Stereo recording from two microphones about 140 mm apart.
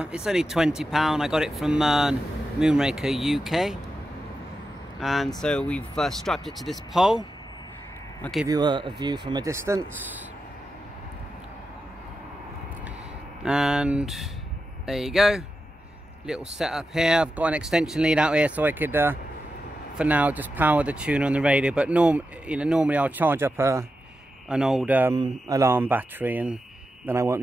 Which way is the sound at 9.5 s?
20° right (ahead or behind).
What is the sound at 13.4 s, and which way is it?
Speech, 5° right (ahead or behind).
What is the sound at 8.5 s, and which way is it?
Speech, 30° right (ahead or behind).